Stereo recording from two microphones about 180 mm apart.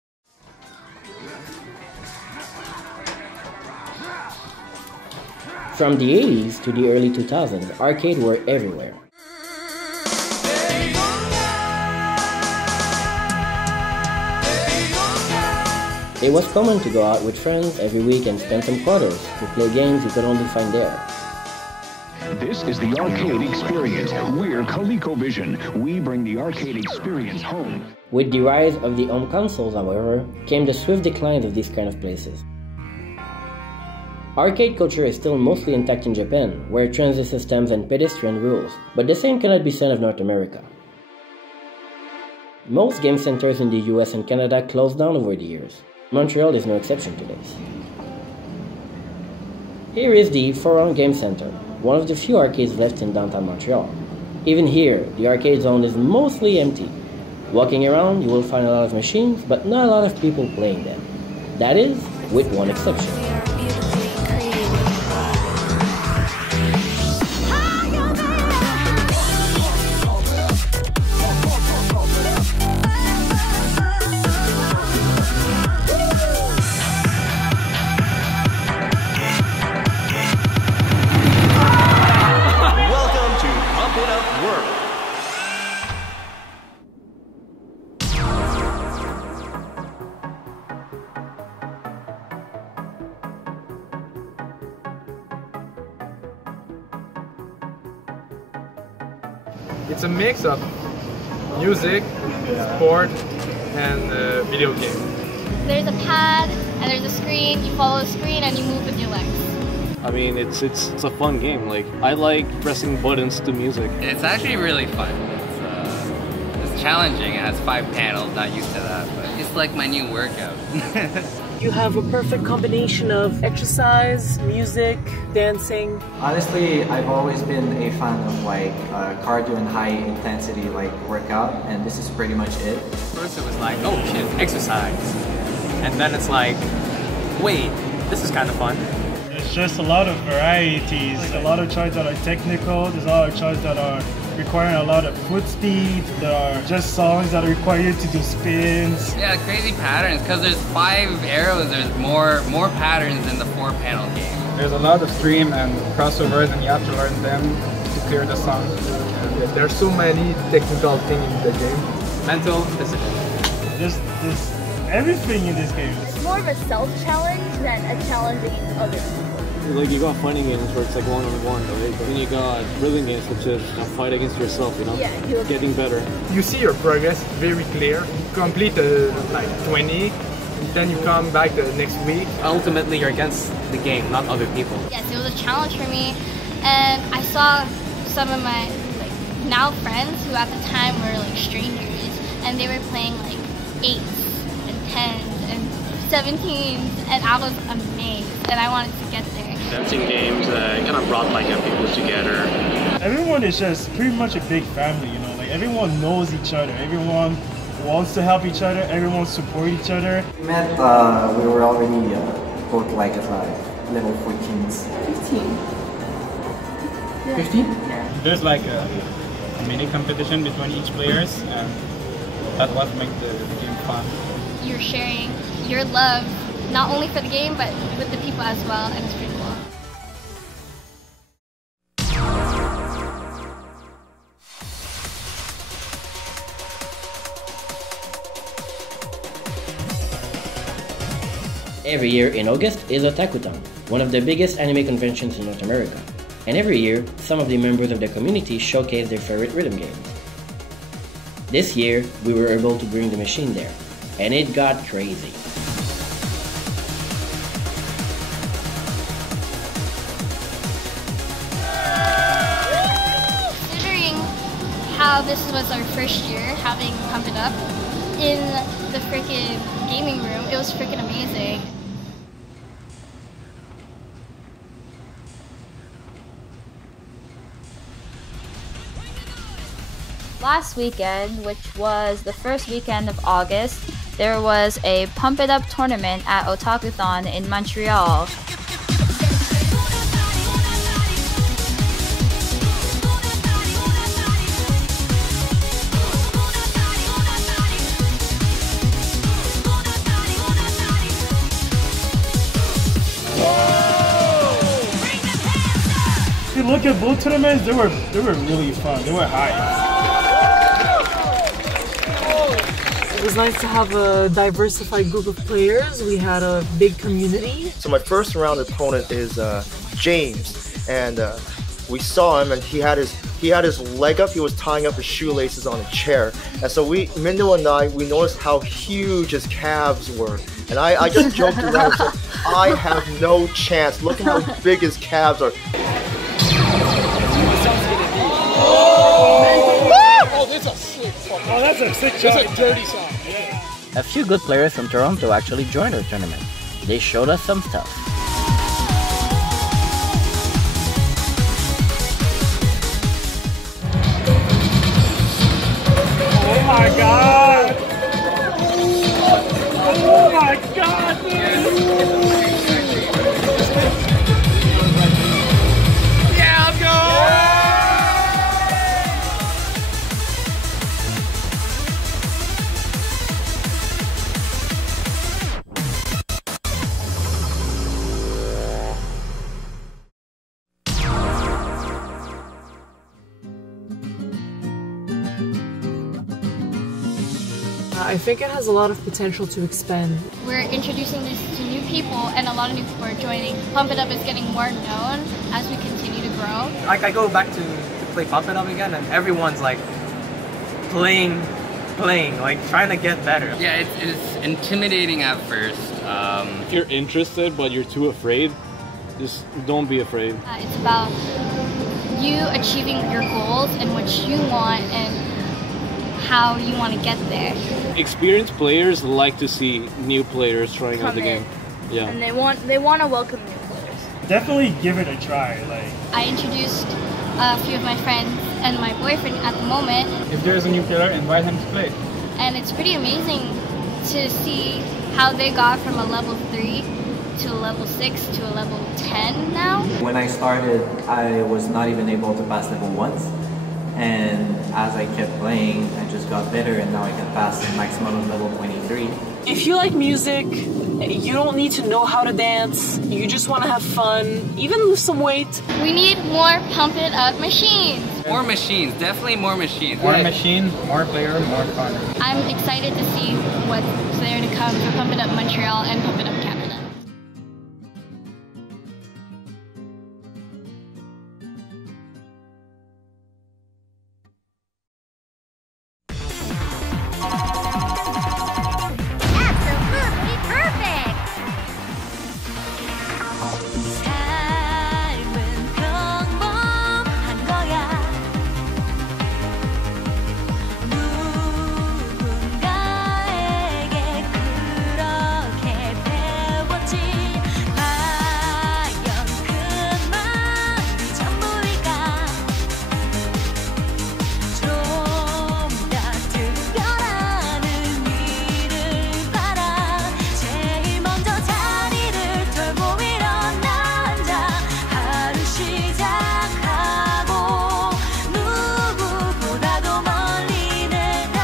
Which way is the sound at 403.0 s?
Centre (ahead or behind).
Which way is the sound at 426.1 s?
5° left (ahead or behind).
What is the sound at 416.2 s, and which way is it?
Speech, 5° left (ahead or behind).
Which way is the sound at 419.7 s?
25° left (ahead or behind).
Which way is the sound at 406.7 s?
35° left (ahead or behind).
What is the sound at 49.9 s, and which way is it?
Speech, 30° right (ahead or behind).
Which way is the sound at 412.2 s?
5° left (ahead or behind).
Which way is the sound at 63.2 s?
Centre (ahead or behind).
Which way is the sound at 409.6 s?
25° left (ahead or behind).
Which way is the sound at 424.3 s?
5° right (ahead or behind).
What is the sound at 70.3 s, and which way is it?
Music, centre (ahead or behind).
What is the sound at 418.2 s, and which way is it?
Speech, 25° left (ahead or behind).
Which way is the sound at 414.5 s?
5° left (ahead or behind).